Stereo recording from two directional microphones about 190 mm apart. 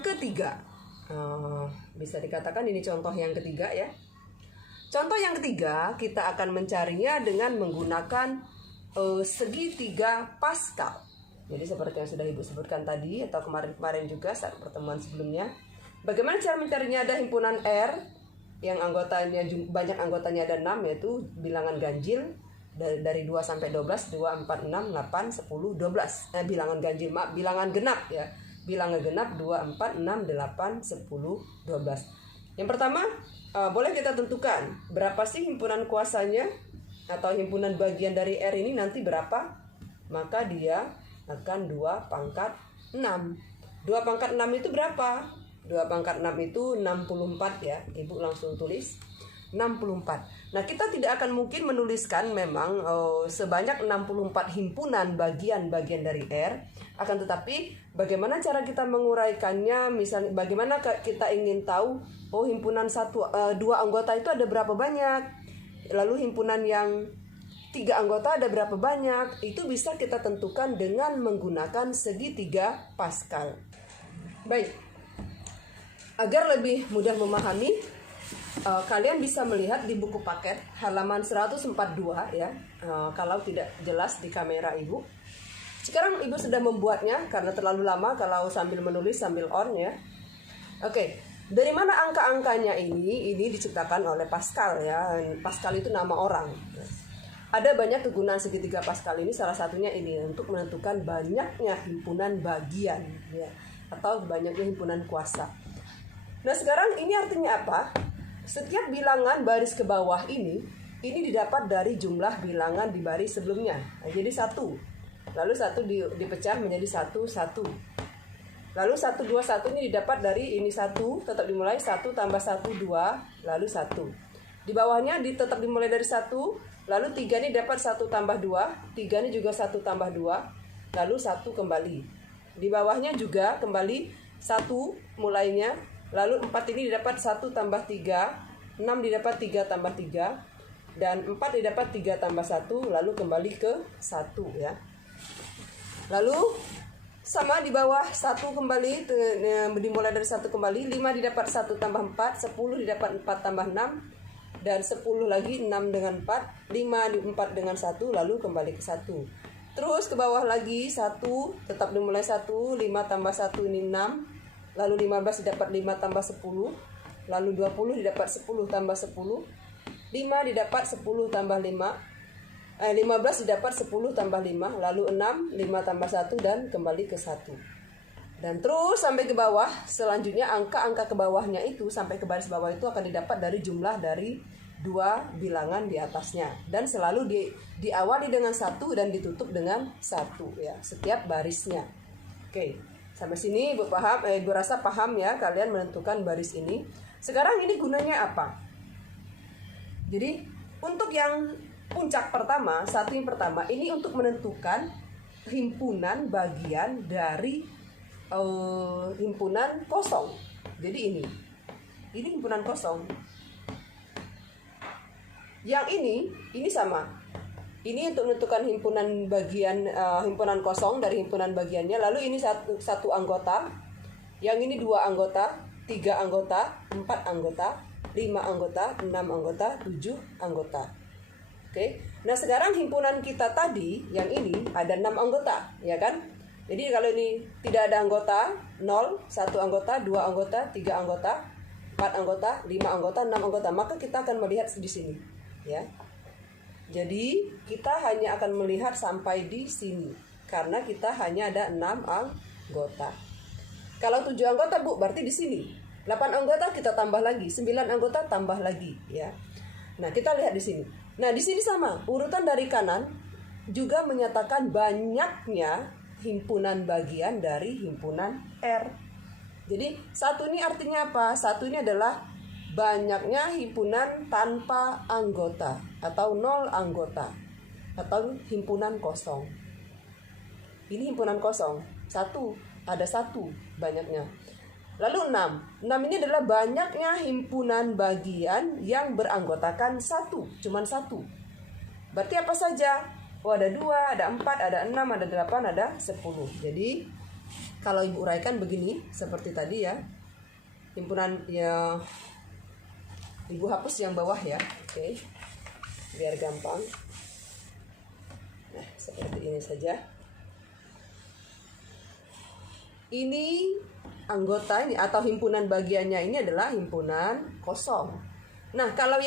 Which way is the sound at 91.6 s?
20° left (ahead or behind).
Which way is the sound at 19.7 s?
20° left (ahead or behind).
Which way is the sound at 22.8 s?
20° left (ahead or behind).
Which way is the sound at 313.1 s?
25° left (ahead or behind).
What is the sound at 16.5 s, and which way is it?
A woman's voice, 15° left (ahead or behind).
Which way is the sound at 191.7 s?
5° right (ahead or behind).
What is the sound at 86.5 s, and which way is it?
Speech, 20° left (ahead or behind).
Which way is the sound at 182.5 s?
20° left (ahead or behind).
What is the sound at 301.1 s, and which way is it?
A woman's voice, 20° left (ahead or behind).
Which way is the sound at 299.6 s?
20° left (ahead or behind).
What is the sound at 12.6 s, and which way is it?
A woman's voice, 20° left (ahead or behind).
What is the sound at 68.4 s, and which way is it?
Speech, 20° left (ahead or behind).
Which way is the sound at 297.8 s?
20° left (ahead or behind).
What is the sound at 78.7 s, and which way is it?
Speech, 25° left (ahead or behind).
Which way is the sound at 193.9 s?
20° left (ahead or behind).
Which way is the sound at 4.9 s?
20° left (ahead or behind).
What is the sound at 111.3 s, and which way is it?
A woman's voice, 20° left (ahead or behind).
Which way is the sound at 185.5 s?
20° left (ahead or behind).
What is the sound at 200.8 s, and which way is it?
A woman's voice, 20° left (ahead or behind).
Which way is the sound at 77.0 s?
25° left (ahead or behind).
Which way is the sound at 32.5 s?
20° left (ahead or behind).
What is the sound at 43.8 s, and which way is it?
A man's voice, 25° left (ahead or behind).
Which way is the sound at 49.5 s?
20° left (ahead or behind).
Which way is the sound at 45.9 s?
25° left (ahead or behind).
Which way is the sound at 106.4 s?
20° left (ahead or behind).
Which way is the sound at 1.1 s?
25° left (ahead or behind).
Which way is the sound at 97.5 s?
25° left (ahead or behind).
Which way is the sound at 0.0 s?
15° left (ahead or behind).